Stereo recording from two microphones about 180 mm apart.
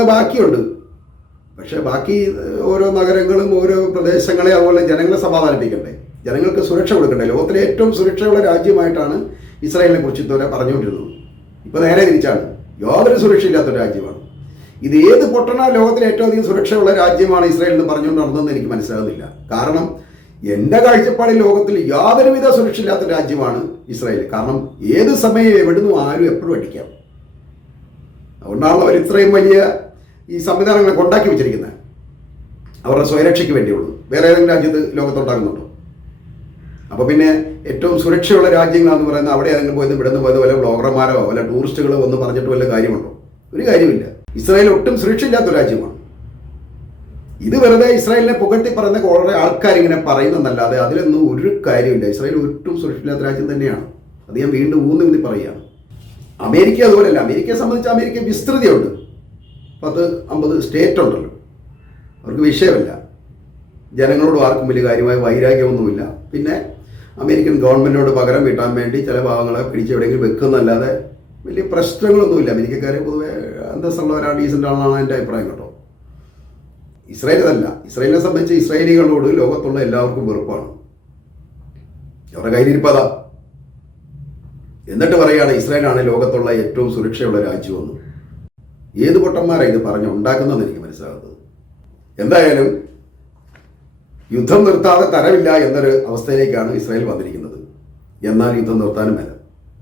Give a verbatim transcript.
ബാക്കിയുണ്ട്. പക്ഷെ ബാക്കി ഓരോ നഗരങ്ങളും ഓരോ പ്രദേശങ്ങളെ അതുപോലെ ജനങ്ങളെ സമാധാനിപ്പിക്കണ്ടേ, ജനങ്ങൾക്ക് സുരക്ഷ കൊടുക്കണ്ടേ. ലോകത്തിലെ ഏറ്റവും സുരക്ഷയുള്ള രാജ്യമായിട്ടാണ് ഇസ്രായേലിനെ കുറിച്ച് ഇതുവരെ പറഞ്ഞുകൊണ്ടിരുന്നത്. ഇപ്പോൾ നേരെ തിരിച്ചാണ്, യാതൊരു സുരക്ഷയില്ലാത്തൊരു രാജ്യമാണ്. ഇത് ഏത് പൊട്ടണ ലോകത്തിലെ ഏറ്റവും അധികം സുരക്ഷയുള്ള രാജ്യമാണ് ഇസ്രായേൽ എന്ന് പറഞ്ഞുകൊണ്ട് നടന്നതെന്ന് എനിക്ക് മനസ്സിലാകുന്നില്ല. കാരണം എൻ്റെ കാഴ്ചപ്പാടിൽ ലോകത്തിൽ യാതൊരുവിധ സുരക്ഷയില്ലാത്ത രാജ്യമാണ് ഇസ്രായേൽ. കാരണം ഏത് സമയം എവിടുന്നും ആരും എപ്പോഴും അടിക്കാം. അതുകൊണ്ടാണ് അവർ ഇത്രയും വലിയ ഈ സംവിധാനങ്ങളെ കൊണ്ടാക്കി വെച്ചിരിക്കുന്നത്. അവരുടെ സ്വയരക്ഷയ്ക്ക് വേണ്ടിയുള്ളൂ. വേറെ ഏതെങ്കിലും രാജ്യത്ത് ലോകത്തുണ്ടാകുന്നുണ്ടോ? അപ്പോൾ പിന്നെ ഏറ്റവും സുരക്ഷയുള്ള രാജ്യങ്ങളാണെന്ന് പറയുന്നത് അവിടെ ഏതെങ്കിലും പോയത് ഇവിടുന്ന് പോയത് വല്ല ബ്ലോഗർമാരോ വല്ല ടൂറിസ്റ്റുകളോ ഒന്ന് പറഞ്ഞിട്ട് വല്ല കാര്യമുണ്ടോ? ഒരു കാര്യമില്ല. ഇസ്രായേൽ ഒട്ടും സുരക്ഷയില്ലാത്ത രാജ്യമാണ്. ഇത് വെറുതെ ഇസ്രായേലിനെ പുകഴ്ത്തി പറയുന്ന കുറേ ആൾക്കാരിങ്ങനെ പറയുന്നതല്ലാതെ അതിലൊന്നും ഒരു കാര്യമില്ല. ഇസ്രായേൽ ഒട്ടും സുരക്ഷയില്ലാത്ത രാജ്യം തന്നെയാണ്. അത് ഞാൻ വീണ്ടും ഊന്നി ഊന്നി പറയുകയാണ്. അമേരിക്ക അതുപോലെയല്ല. അമേരിക്കയെ സംബന്ധിച്ച് അമേരിക്ക വിസ്തൃതിയുണ്ട്. പത്ത് അമ്പത് സ്റ്റേറ്റ് ഉണ്ടല്ലോ. അവർക്ക് വിഷയമല്ല. ജനങ്ങളോട് ആർക്കും വലിയ കാര്യമായ വൈരാഗ്യമൊന്നുമില്ല. പിന്നെ അമേരിക്കൻ ഗവൺമെൻറ്റിനോട് പകരം വീട്ടാൻ വേണ്ടി ചില ഭാഗങ്ങളെ പിടിച്ച് എവിടെയെങ്കിലും വെക്കുന്നതല്ലാതെ വലിയ പ്രശ്നങ്ങളൊന്നുമില്ല. അമേരിക്കക്കാരെ പൊതുവെ അന്തസ്സുള്ളവരാണ്, ഡീസൻ്റാണെന്നാണ് എൻ്റെ അഭിപ്രായം കേട്ടോ. ഇസ്രായേൽ അതല്ല. ഇസ്രായേലിനെ സംബന്ധിച്ച് ഇസ്രായേലികളോട് ലോകത്തുള്ള എല്ലാവർക്കും വെറുപ്പാണ്. അവരുടെ കയ്യിലിരിപ്പതാ. എന്നിട്ട് പറയുകയാണ് ഇസ്രായേലാണ് ലോകത്തുള്ള ഏറ്റവും സുരക്ഷയുള്ള രാജ്യമെന്ന്. ഏത് പൊട്ടന്മാരാണ് ഇത് പറഞ്ഞ് ഉണ്ടാക്കുന്നതെന്ന് എനിക്ക് മനസ്സിലാകുന്നത്. എന്തായാലും യുദ്ധം നിർത്താതെ തരമില്ല എന്നൊരു അവസ്ഥയിലേക്കാണ് ഇസ്രായേൽ വന്നിരിക്കുന്നത്. എന്നാൽ യുദ്ധം നിർത്താനും വേണം.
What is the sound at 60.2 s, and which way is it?
A man's voice, 5° left (ahead or behind).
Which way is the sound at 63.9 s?
5° left (ahead or behind).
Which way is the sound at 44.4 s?
10° left (ahead or behind).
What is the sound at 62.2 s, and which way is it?
A man's voice, 5° left (ahead or behind).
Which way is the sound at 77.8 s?
5° left (ahead or behind).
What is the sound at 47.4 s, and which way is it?
A man's voice, 5° left (ahead or behind).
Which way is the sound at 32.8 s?
5° left (ahead or behind).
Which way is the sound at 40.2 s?
10° left (ahead or behind).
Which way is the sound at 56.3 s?
5° left (ahead or behind).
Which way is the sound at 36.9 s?
10° left (ahead or behind).